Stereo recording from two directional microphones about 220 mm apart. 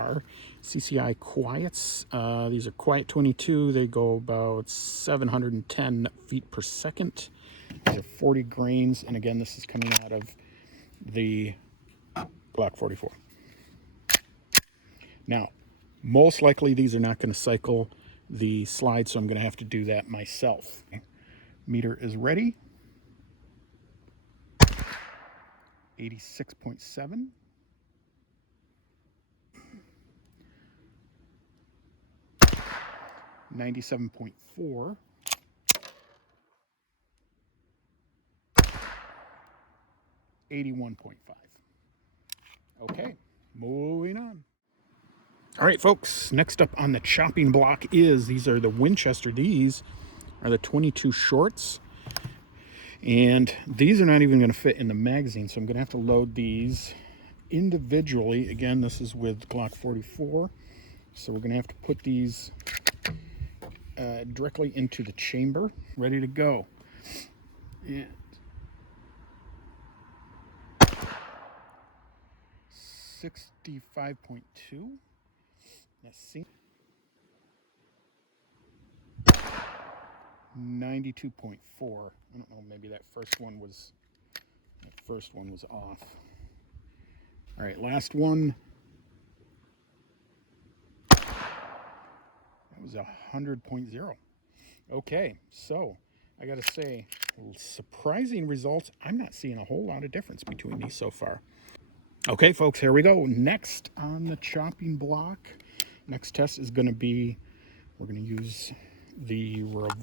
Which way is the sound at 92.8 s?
40° right (ahead or behind).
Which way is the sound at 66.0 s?
40° right (ahead or behind).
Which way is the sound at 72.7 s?
40° right (ahead or behind).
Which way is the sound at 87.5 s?
40° right (ahead or behind).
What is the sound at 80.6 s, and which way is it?
Speech, 40° right (ahead or behind).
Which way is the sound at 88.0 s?
40° right (ahead or behind).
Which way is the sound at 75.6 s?
40° right (ahead or behind).